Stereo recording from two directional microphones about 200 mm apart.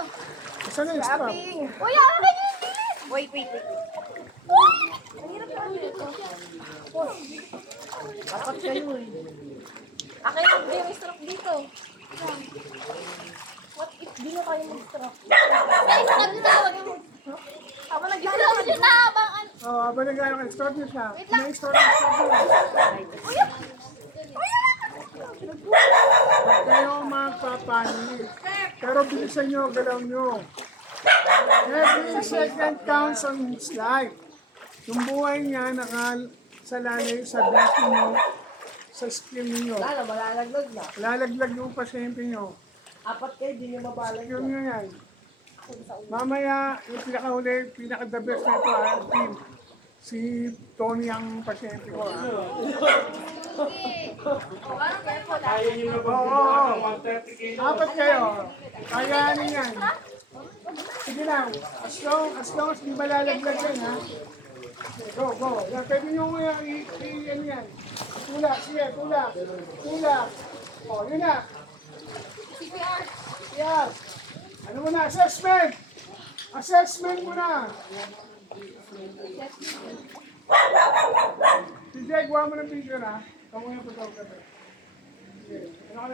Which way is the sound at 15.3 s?
50° right (ahead or behind).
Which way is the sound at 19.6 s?
10° left (ahead or behind).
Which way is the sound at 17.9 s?
20° right (ahead or behind).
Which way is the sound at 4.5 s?
25° right (ahead or behind).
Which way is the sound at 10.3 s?
20° right (ahead or behind).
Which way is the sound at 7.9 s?
15° right (ahead or behind).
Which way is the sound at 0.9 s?
15° right (ahead or behind).